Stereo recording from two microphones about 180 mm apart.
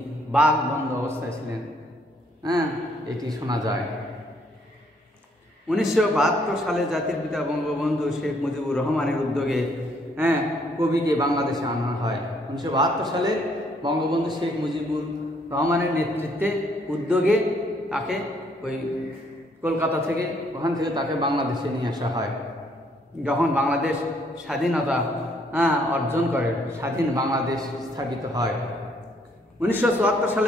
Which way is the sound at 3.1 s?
20° right (ahead or behind).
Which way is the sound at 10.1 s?
10° right (ahead or behind).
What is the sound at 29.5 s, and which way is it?
A man's voice, 10° right (ahead or behind).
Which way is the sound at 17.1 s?
5° right (ahead or behind).